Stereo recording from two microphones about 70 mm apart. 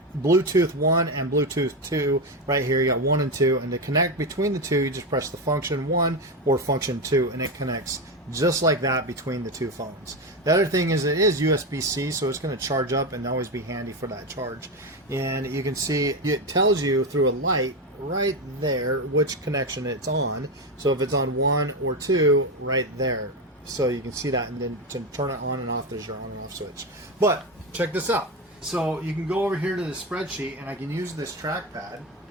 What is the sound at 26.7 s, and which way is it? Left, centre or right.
Speech, right.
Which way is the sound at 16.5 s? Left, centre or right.
Right.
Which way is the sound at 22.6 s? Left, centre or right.
Right.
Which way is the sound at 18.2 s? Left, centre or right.
Right.